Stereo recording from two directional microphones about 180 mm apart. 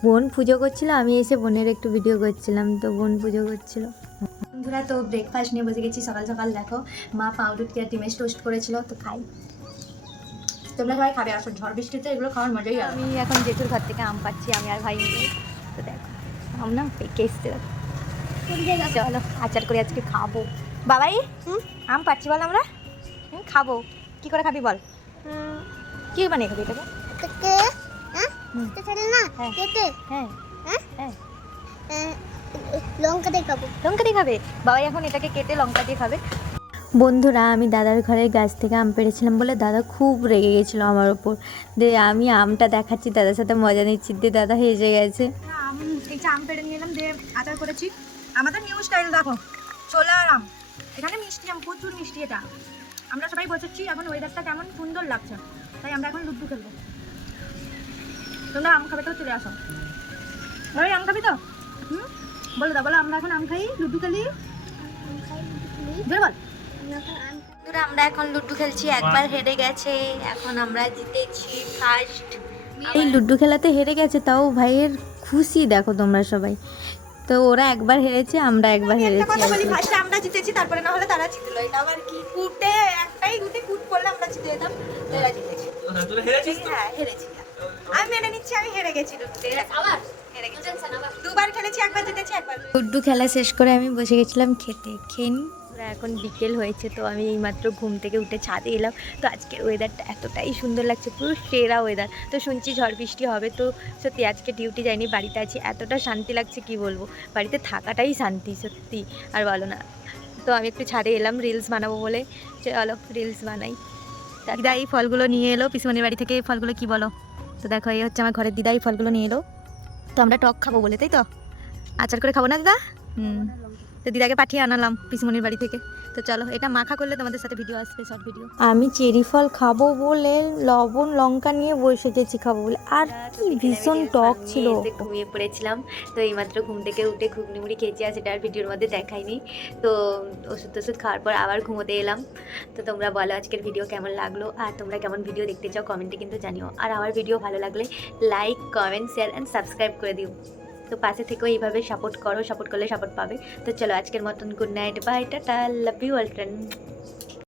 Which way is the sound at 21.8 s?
5° left (ahead or behind).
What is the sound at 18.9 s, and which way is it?
Speech, 5° right (ahead or behind).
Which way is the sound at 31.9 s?
15° right (ahead or behind).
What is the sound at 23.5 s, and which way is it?
Speech, centre (ahead or behind).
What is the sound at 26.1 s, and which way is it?
Speech, centre (ahead or behind).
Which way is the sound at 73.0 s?
30° left (ahead or behind).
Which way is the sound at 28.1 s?
20° right (ahead or behind).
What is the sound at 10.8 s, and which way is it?
A woman's voice, 5° right (ahead or behind).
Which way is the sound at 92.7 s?
45° left (ahead or behind).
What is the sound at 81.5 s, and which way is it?
A woman's voice, 25° right (ahead or behind).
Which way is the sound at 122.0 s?
15° right (ahead or behind).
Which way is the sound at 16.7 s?
Centre (ahead or behind).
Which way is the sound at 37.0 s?
25° left (ahead or behind).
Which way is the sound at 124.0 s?
10° right (ahead or behind).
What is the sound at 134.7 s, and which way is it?
Speech, 5° right (ahead or behind).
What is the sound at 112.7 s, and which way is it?
A woman's voice, 5° right (ahead or behind).